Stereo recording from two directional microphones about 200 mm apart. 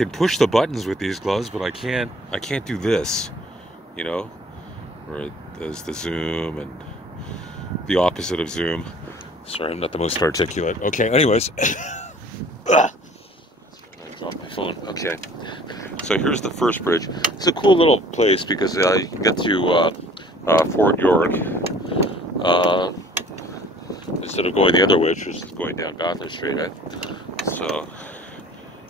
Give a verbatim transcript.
I can push the buttons with these gloves, but I can't I can't do this, you know, where there's the zoom and the opposite of zoom. Sorry, I'm not the most articulate. Okay, anyways. I dropped my phone. Okay, so here's the first bridge. It's a cool little place because uh, you can get to uh, uh, Fort York uh, instead of going the other way, which is going down Gotham Street. Right? So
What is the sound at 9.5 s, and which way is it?
Speech, 30° left (ahead or behind).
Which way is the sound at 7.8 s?
5° left (ahead or behind).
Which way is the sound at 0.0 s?
Centre (ahead or behind).